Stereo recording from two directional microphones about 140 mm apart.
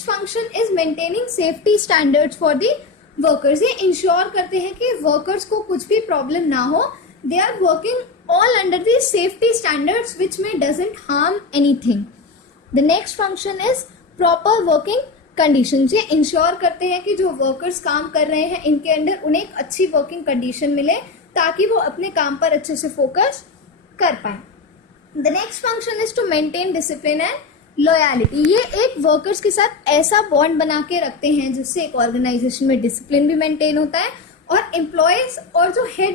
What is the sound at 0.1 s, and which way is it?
A woman's voice, 55° left (ahead or behind).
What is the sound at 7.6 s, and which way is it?
A woman's voice, 55° left (ahead or behind).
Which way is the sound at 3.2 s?
55° left (ahead or behind).